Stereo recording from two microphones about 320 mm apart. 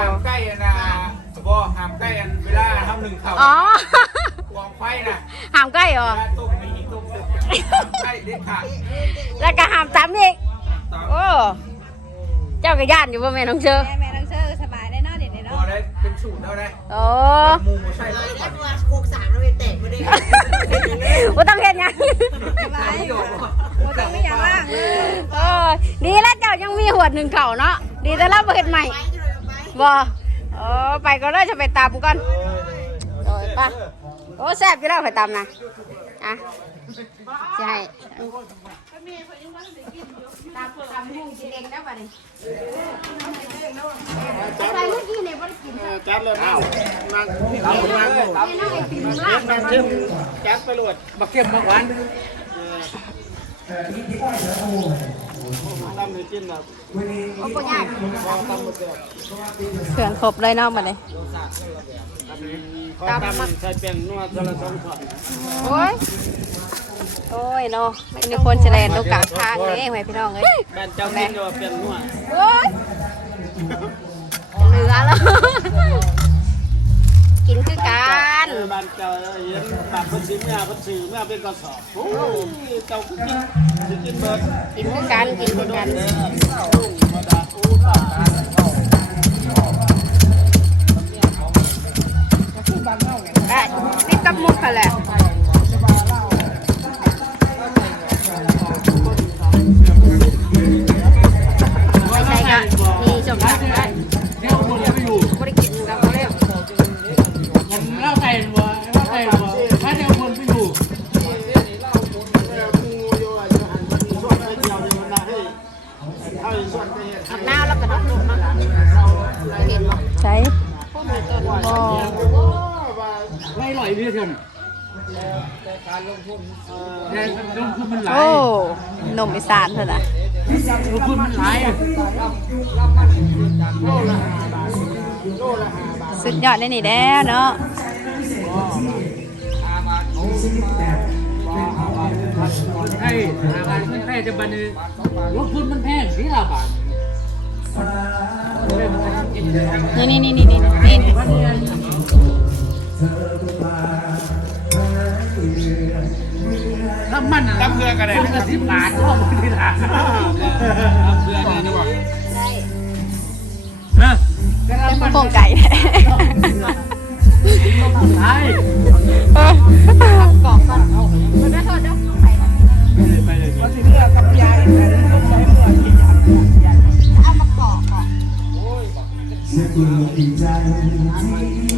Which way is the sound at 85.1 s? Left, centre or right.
Centre.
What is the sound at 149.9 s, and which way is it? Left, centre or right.
Speech, centre.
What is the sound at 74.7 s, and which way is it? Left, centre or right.
Music, centre.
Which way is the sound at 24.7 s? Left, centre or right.
Centre.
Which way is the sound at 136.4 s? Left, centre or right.
Centre.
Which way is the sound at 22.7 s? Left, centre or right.
Right.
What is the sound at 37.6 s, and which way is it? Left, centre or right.
A woman's voice, centre.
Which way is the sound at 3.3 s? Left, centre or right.
Centre.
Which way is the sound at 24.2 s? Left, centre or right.
Right.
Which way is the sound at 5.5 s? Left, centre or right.
Centre.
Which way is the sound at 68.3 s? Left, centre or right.
Centre.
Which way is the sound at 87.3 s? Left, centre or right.
Centre.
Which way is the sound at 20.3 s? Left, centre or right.
Centre.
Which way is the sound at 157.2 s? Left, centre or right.
Centre.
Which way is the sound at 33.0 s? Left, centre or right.
Centre.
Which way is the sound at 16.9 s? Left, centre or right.
Centre.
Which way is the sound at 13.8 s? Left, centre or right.
Right.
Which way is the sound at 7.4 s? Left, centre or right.
Centre.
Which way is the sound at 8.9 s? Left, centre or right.
Centre.